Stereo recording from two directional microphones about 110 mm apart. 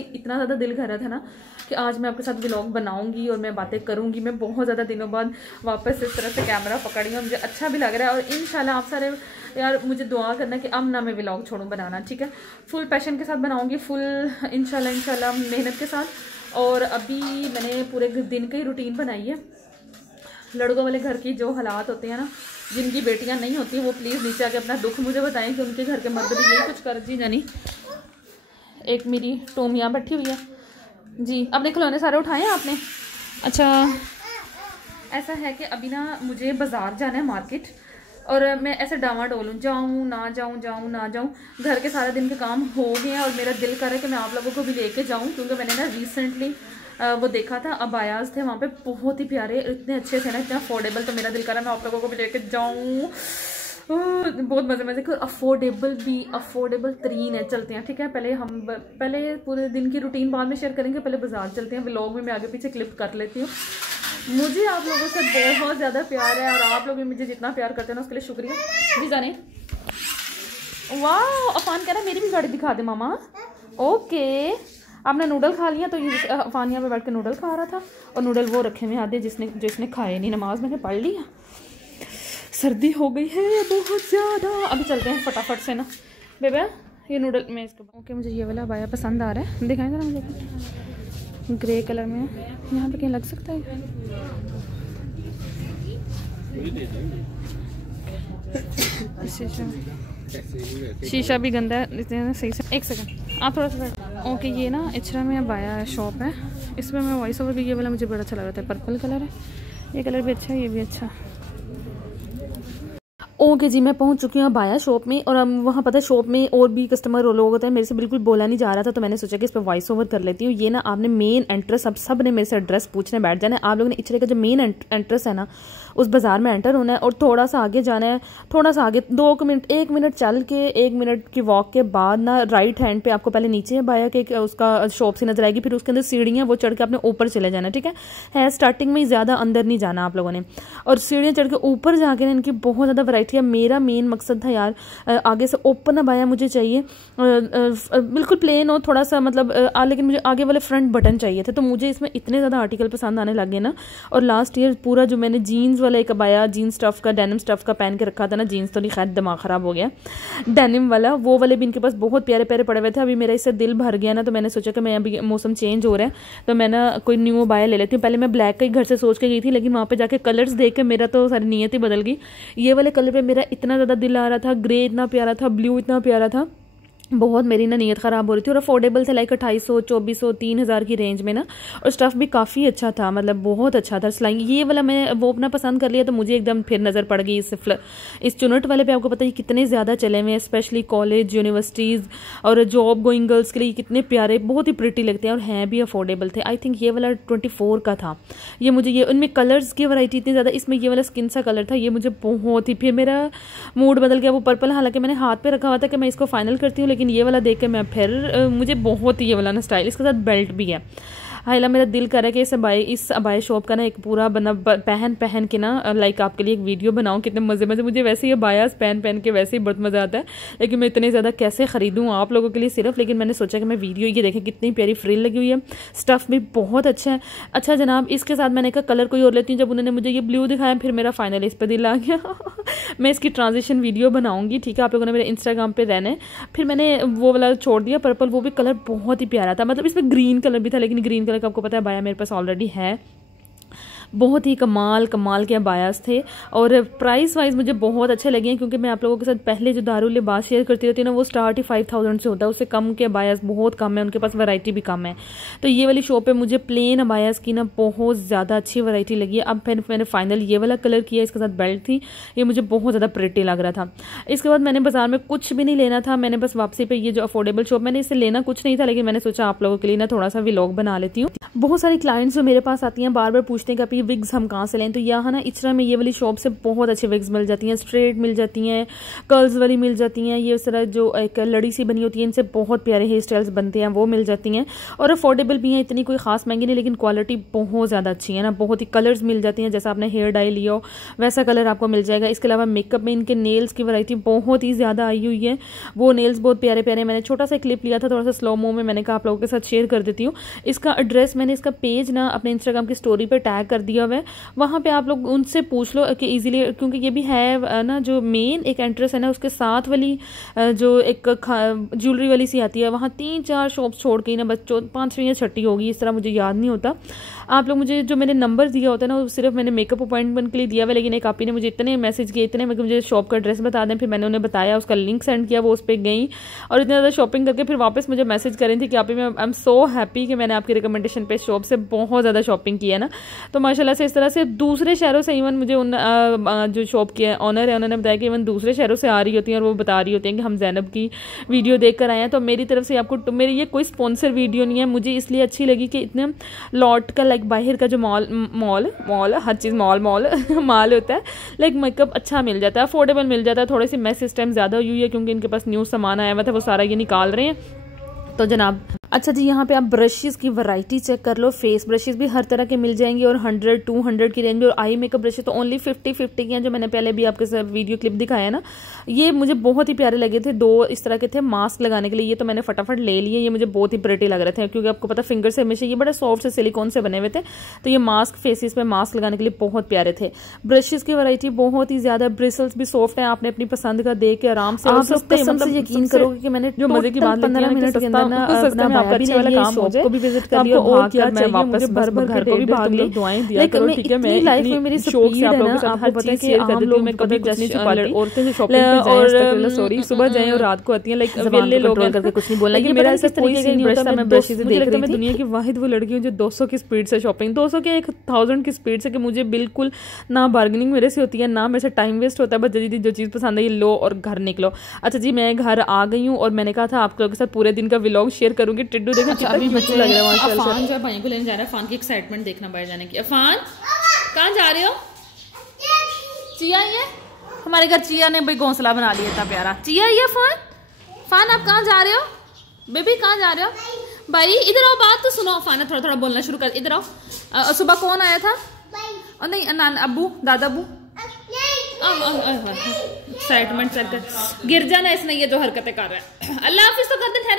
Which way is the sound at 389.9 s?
30° left (ahead or behind).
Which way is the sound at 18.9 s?
30° left (ahead or behind).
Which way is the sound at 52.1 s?
20° left (ahead or behind).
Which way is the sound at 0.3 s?
25° left (ahead or behind).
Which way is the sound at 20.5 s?
25° left (ahead or behind).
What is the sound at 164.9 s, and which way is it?
A woman's voice, 20° left (ahead or behind).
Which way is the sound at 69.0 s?
55° left (ahead or behind).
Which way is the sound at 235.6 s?
15° left (ahead or behind).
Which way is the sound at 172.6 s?
30° left (ahead or behind).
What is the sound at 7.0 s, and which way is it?
A woman's voice, 20° left (ahead or behind).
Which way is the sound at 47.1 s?
25° left (ahead or behind).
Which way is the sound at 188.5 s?
15° left (ahead or behind).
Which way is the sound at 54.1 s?
20° left (ahead or behind).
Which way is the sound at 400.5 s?
20° left (ahead or behind).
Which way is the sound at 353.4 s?
10° left (ahead or behind).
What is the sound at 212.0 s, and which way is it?
A woman's voice, 20° left (ahead or behind).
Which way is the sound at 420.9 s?
55° left (ahead or behind).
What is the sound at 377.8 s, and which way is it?
A man's voice, 20° left (ahead or behind).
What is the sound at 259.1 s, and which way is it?
A woman's voice, 15° left (ahead or behind).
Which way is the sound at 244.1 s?
15° left (ahead or behind).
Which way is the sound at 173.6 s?
10° left (ahead or behind).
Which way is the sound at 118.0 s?
25° left (ahead or behind).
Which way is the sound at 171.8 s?
10° left (ahead or behind).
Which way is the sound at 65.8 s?
20° left (ahead or behind).